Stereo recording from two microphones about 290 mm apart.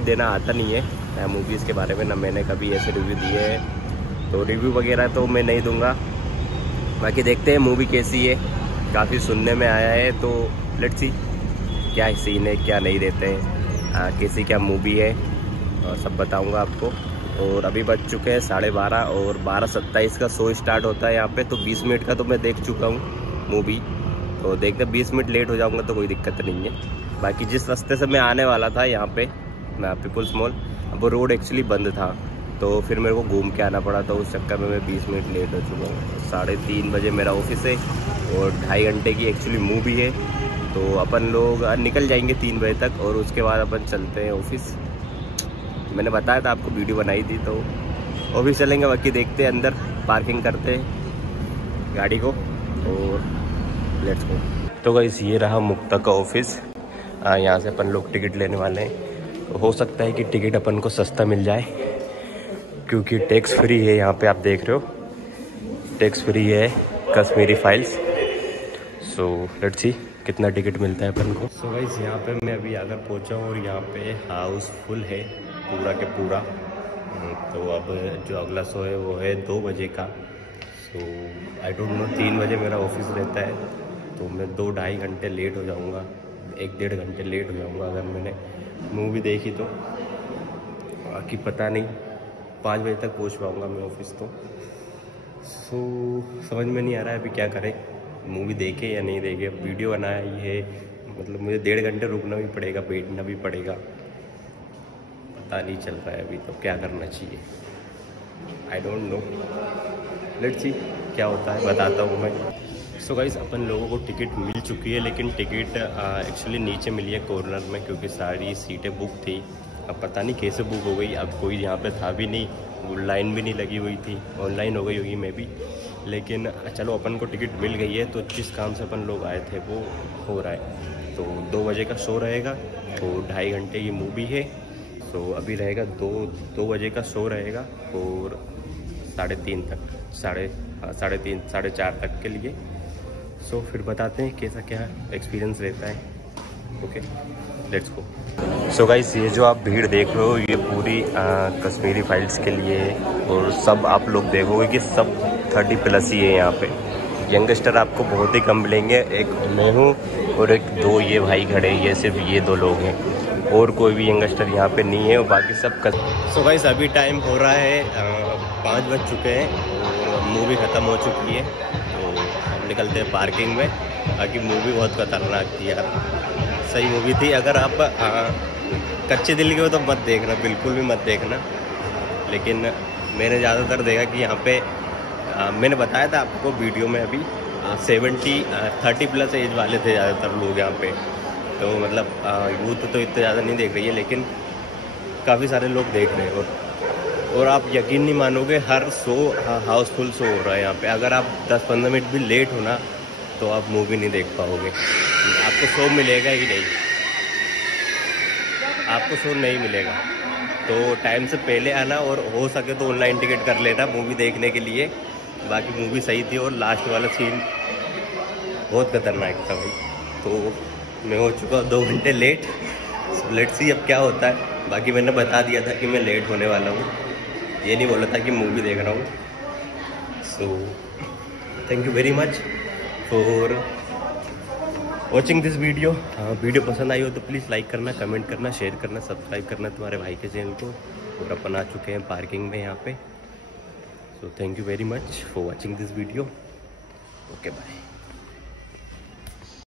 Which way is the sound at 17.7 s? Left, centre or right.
Centre.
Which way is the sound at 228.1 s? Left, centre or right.
Centre.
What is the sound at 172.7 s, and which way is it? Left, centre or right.
Speech, centre.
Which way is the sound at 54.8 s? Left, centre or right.
Centre.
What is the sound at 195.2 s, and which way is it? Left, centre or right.
A man's voice, centre.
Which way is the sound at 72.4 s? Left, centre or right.
Centre.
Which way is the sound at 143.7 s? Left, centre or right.
Centre.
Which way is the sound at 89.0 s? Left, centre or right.
Centre.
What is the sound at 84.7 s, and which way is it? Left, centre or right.
Speech, centre.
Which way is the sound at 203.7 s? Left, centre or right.
Centre.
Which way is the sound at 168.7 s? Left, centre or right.
Centre.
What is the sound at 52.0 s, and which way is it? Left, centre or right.
Speech, centre.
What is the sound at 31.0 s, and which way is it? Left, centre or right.
Speech, centre.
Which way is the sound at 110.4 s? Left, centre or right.
Centre.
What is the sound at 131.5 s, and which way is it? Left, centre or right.
Speech, centre.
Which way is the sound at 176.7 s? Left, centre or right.
Centre.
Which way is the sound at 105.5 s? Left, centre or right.
Centre.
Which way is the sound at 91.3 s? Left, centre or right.
Centre.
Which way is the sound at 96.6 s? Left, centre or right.
Centre.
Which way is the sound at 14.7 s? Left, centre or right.
Centre.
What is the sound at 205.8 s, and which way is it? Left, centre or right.
A man's voice, centre.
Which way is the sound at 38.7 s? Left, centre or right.
Centre.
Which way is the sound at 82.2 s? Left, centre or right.
Centre.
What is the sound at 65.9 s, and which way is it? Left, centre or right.
A man's voice, centre.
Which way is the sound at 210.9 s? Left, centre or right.
Centre.